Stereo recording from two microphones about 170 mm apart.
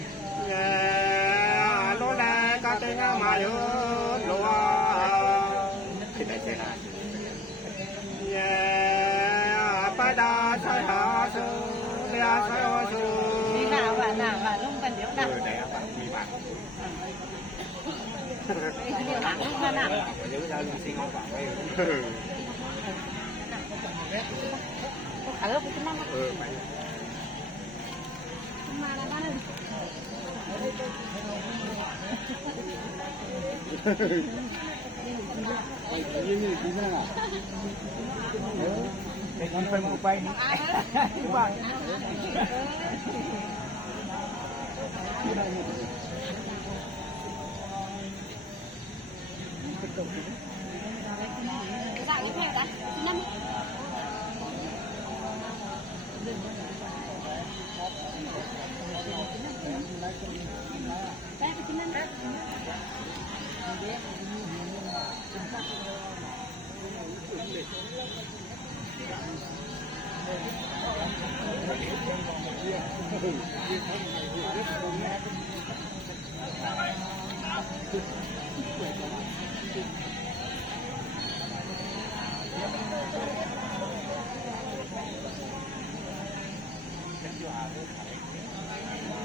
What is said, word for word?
Lô là cá tên mà yo lô thì đây thế nào phải đa sai hạ sư đa sai hoa sư đi nào và nào và lúc cần điếu nào để bạn đi bạn điều nặng lúc nào nặng giữ ra luôn xin không bạn ở cái năm ừ mà là đang con phải một bay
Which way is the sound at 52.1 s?
30° right (ahead or behind).